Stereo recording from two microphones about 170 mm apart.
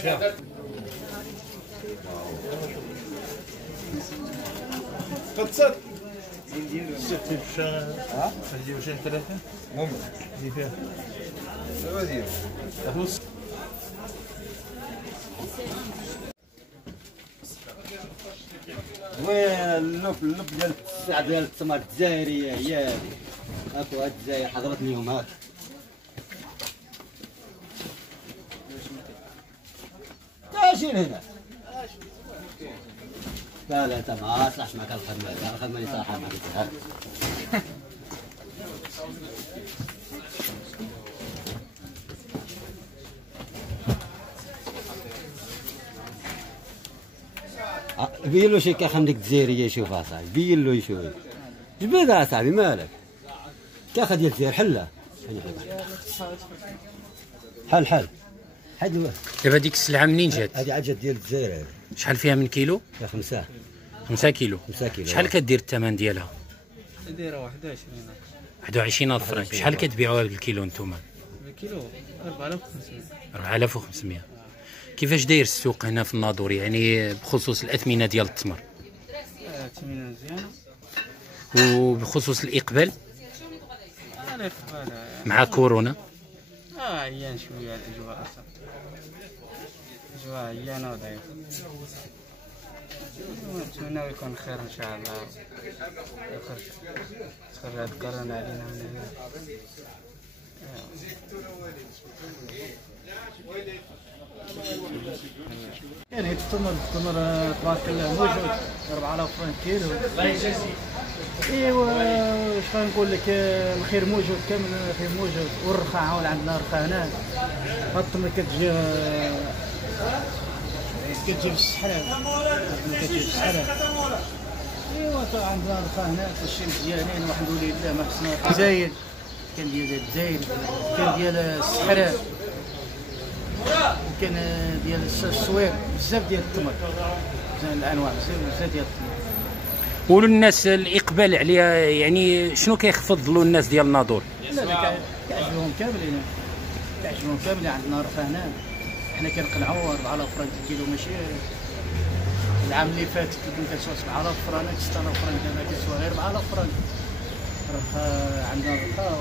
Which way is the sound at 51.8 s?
35° right (ahead or behind).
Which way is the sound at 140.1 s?
5° right (ahead or behind).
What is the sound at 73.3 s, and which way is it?
Speech, centre (ahead or behind).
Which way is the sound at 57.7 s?
45° right (ahead or behind).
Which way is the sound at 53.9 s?
35° right (ahead or behind).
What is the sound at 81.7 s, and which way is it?
Speech, centre (ahead or behind).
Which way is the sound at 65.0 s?
Centre (ahead or behind).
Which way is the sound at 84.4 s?
Centre (ahead or behind).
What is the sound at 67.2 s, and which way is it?
Speech, 5° right (ahead or behind).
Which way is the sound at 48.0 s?
45° right (ahead or behind).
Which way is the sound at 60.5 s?
45° right (ahead or behind).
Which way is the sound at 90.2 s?
Centre (ahead or behind).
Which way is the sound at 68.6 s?
Centre (ahead or behind).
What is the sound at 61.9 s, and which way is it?
Speech, centre (ahead or behind).